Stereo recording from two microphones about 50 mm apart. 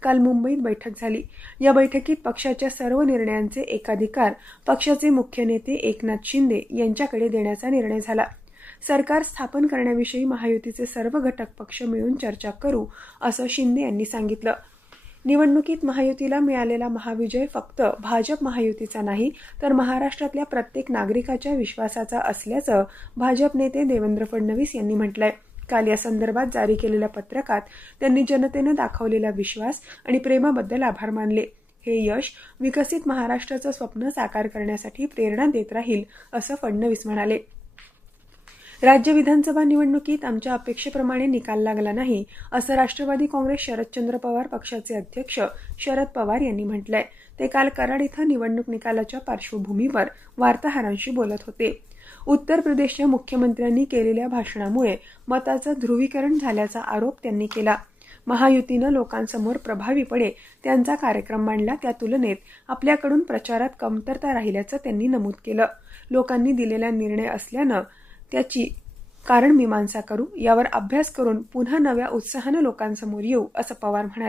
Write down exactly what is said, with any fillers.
काल मुंबईत बैठक झाली. या बैठकीत पक्षाच्या सर्व निर्णयांचे एकाधिकार पक्षाचे मुख्य नेते एकनाथ शिंदे यांच्याकडे देण्याचा निर्णय झाला. सरकार स्थापन करण्याविषयी महायुतीचे सर्व घटक पक्ष मिळून चर्चा करू असं शिंदे यांनी सांगितलं. निवडणुकीत महायुतीला मिळालेला महाविजय फक्त भाजप महायुतीचा नाही तर महाराष्ट्रातल्या प्रत्येक नागरिकाच्या विश्वासाचा असल्याचं भाजप नेते देवेंद्र फडणवीस यांनी म्हटलंय. काल या संदर्भात जारी केलेल्या पत्रकात त्यांनी जनतेनं दाखवलेला विश्वास आणि प्रेमाबद्दल आभार मानले. हे यश विकसित महाराष्ट्राचं स्वप्न साकार करण्यासाठी प्रेरणा देत राहील असं फडणवीस म्हणाले. राज्य विधानसभा निवडणुकीत आमच्या अपेक्षेप्रमाणे निकाल लागला नाही असं राष्ट्रवादी काँग्रेस शरदचंद्र पवार पक्षाचे अध्यक्ष शरद पवार यांनी म्हटलंय. ते काल कराड इथं निवडणूक निकालाच्या पार्श्वभूमीवर वार्ताहरांशी बोलत होते. उत्तर प्रदेशच्या मुख्यमंत्र्यांनी केलेल्या भाषणामुळे मताचं ध्रुवीकरण झाल्याचा आरोप त्यांनी केला. महायुतीनं लोकांसमोर प्रभावीपणे त्यांचा कार्यक्रम मांडला, त्या तुलनेत आपल्याकडून प्रचारात कमतरता राहिल्याचं त्यांनी नमूद केलं. लोकांनी दिलेला निर्णय असल्यानं त्याची कारण मीमांसा करू, यावर अभ्यास करून पुन्हा नव्या उत्साहानं लोकांसमोर येऊ असं पवार म्हणाले.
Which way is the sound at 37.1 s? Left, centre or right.
Right.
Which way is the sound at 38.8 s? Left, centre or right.
Right.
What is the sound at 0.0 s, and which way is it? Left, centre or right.
Speech, right.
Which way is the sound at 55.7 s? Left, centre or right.
Right.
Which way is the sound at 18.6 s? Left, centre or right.
Right.